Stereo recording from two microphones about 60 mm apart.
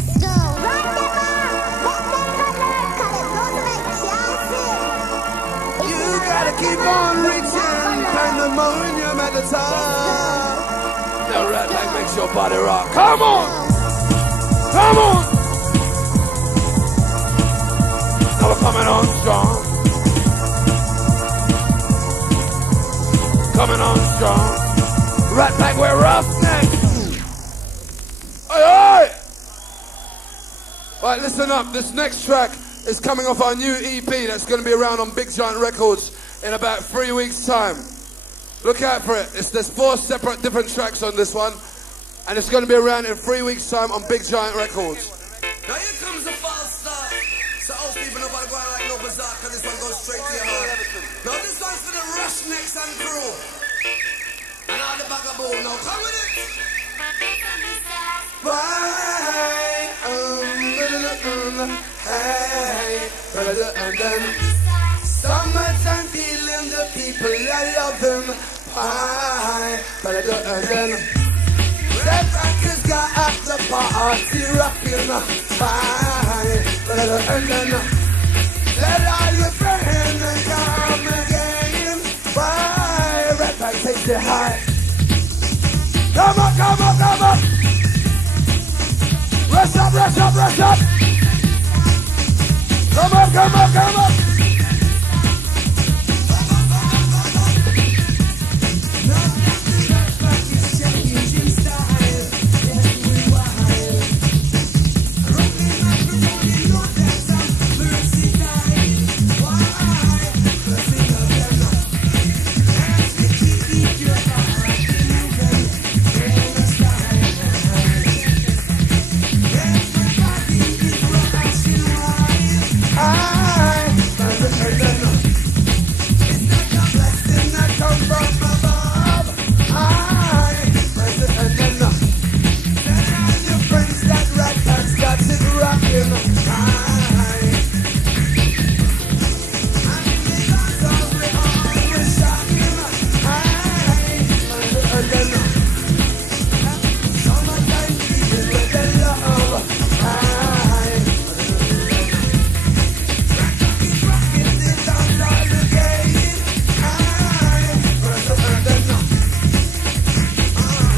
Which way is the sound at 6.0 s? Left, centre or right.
Left.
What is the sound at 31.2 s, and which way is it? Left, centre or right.
Speech, left.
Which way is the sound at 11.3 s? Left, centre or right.
Left.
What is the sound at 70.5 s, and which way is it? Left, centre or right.
Music, left.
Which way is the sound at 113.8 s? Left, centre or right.
Left.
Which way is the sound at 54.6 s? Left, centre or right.
Left.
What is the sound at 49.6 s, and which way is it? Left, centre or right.
Music, left.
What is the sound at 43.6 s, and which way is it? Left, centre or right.
Music, left.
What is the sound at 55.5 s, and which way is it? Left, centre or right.
Speech, left.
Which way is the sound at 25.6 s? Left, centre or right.
Left.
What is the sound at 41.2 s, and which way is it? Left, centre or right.
Speech, left.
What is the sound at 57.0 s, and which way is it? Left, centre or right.
Music, left.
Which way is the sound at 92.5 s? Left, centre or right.
Left.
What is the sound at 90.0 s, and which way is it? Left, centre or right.
Music, left.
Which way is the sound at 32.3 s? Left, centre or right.
Left.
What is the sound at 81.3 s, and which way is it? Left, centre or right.
Music, left.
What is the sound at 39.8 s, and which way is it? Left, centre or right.
Music, left.